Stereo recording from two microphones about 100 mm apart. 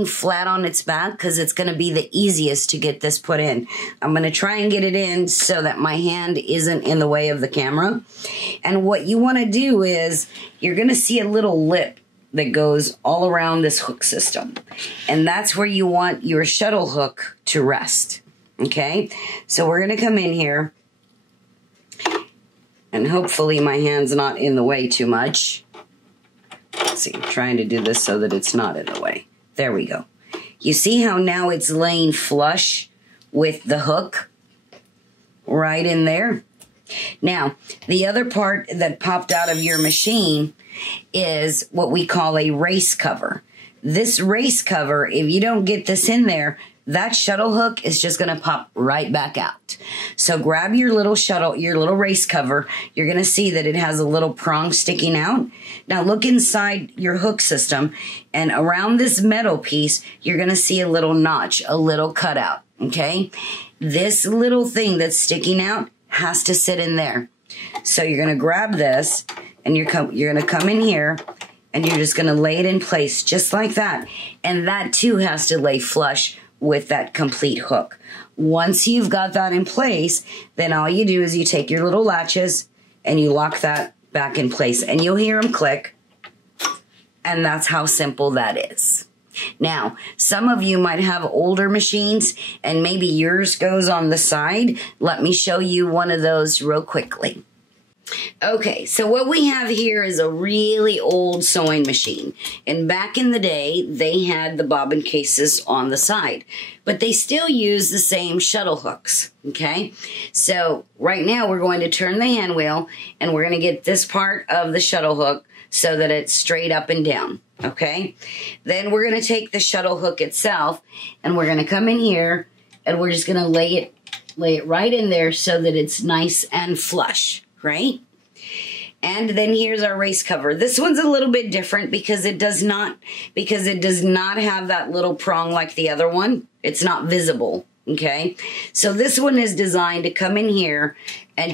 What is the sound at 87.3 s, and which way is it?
Speech, 20° right (ahead or behind).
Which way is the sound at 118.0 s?
25° left (ahead or behind).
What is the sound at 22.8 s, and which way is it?
Speech, 25° right (ahead or behind).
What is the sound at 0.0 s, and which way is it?
Speech, 25° right (ahead or behind).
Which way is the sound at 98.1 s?
25° left (ahead or behind).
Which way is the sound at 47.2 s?
25° right (ahead or behind).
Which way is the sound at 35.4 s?
25° right (ahead or behind).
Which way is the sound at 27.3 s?
25° right (ahead or behind).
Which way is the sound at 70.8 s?
20° right (ahead or behind).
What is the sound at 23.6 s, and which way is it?
Speech, 25° right (ahead or behind).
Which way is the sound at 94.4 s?
25° right (ahead or behind).